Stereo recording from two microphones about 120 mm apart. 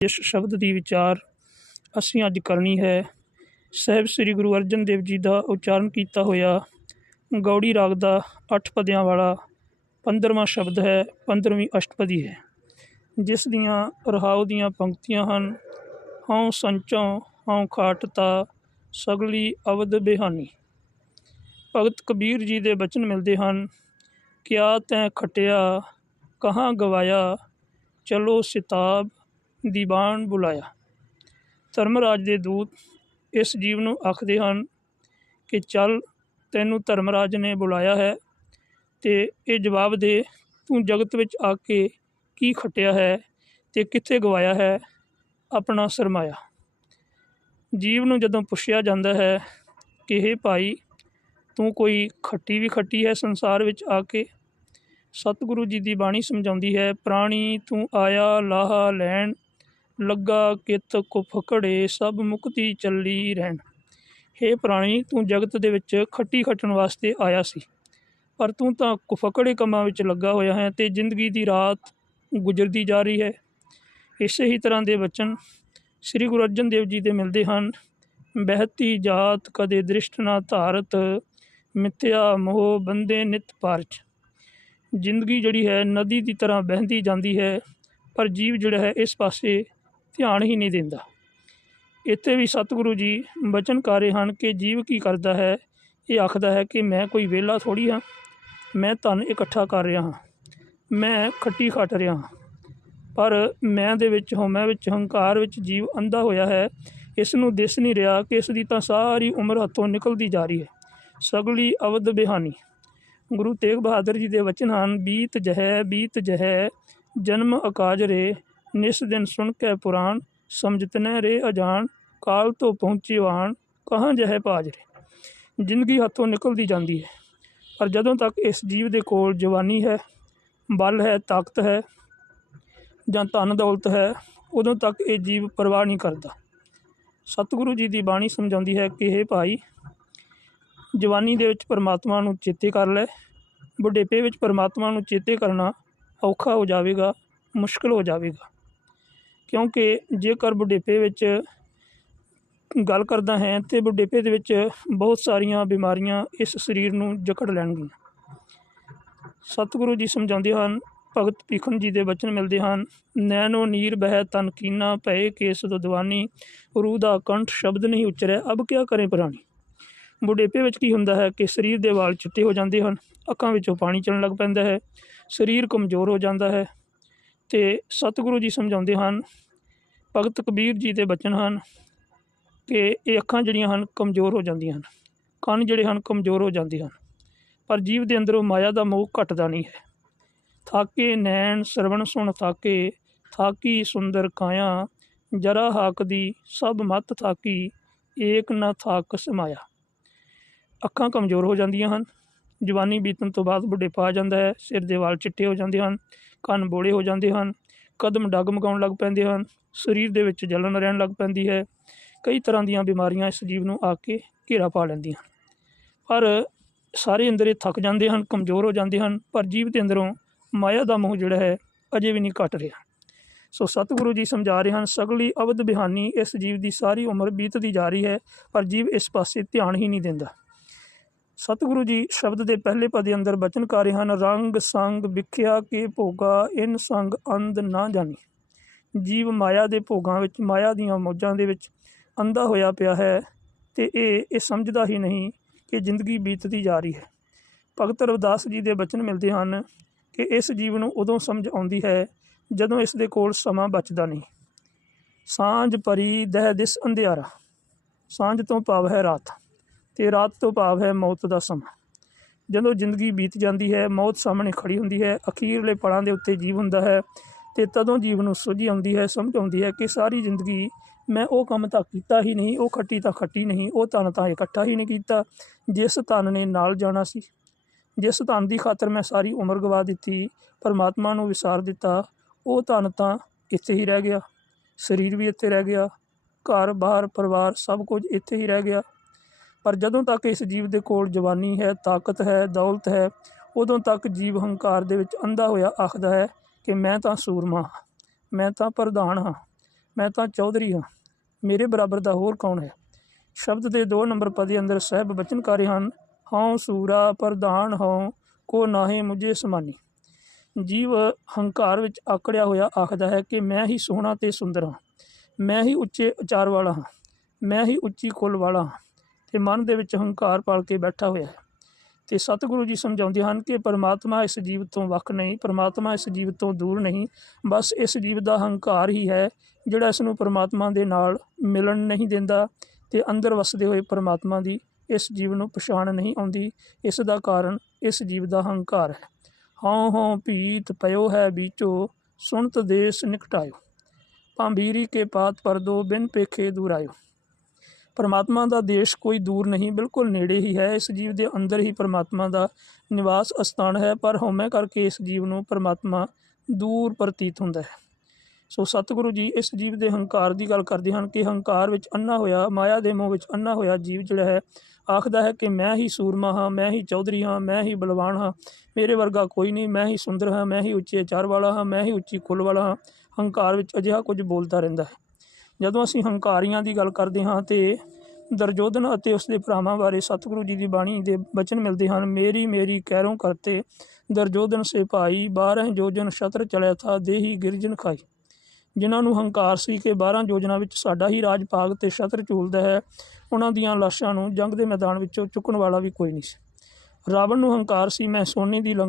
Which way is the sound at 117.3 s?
20° left (ahead or behind).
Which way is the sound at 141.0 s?
20° left (ahead or behind).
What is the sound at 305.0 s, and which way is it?
Speech, 30° left (ahead or behind).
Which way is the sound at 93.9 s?
15° left (ahead or behind).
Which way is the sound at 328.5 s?
35° left (ahead or behind).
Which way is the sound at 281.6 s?
30° left (ahead or behind).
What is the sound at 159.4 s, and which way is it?
Speech, 15° left (ahead or behind).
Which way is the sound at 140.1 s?
15° left (ahead or behind).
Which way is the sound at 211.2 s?
15° left (ahead or behind).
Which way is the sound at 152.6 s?
15° left (ahead or behind).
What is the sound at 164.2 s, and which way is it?
Speech, 15° left (ahead or behind).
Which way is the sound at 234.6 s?
20° left (ahead or behind).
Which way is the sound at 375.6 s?
35° left (ahead or behind).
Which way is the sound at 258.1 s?
25° left (ahead or behind).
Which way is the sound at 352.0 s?
35° left (ahead or behind).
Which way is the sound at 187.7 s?
15° left (ahead or behind).